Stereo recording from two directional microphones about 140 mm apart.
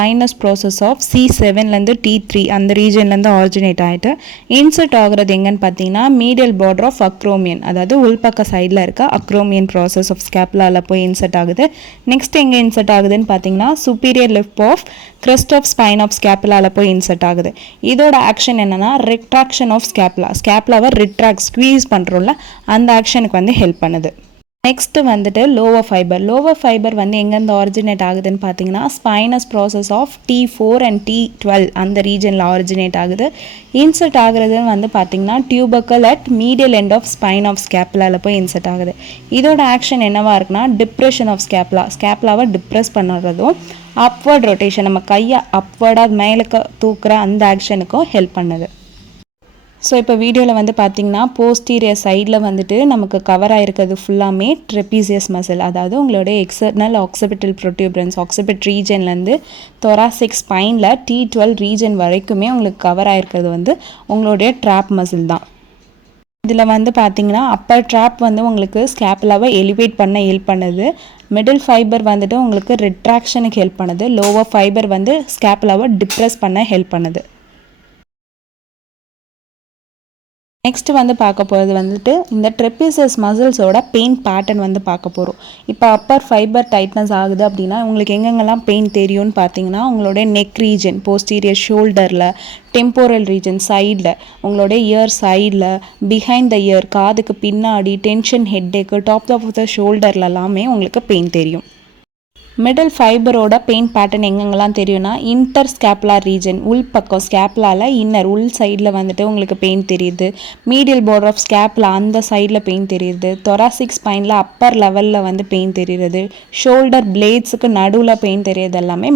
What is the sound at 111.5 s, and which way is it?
A woman's voice, 50° right (ahead or behind).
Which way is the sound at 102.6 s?
45° right (ahead or behind).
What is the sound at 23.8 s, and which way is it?
Speech, 60° right (ahead or behind).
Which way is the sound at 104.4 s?
40° right (ahead or behind).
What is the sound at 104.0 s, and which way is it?
A woman's voice, 50° right (ahead or behind).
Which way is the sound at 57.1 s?
50° right (ahead or behind).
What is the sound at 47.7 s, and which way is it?
Speech, 45° right (ahead or behind).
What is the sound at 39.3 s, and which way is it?
Speech, 45° right (ahead or behind).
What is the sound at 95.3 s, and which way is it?
A woman's voice, 45° right (ahead or behind).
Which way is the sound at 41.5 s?
50° right (ahead or behind).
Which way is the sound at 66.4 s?
50° right (ahead or behind).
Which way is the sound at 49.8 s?
45° right (ahead or behind).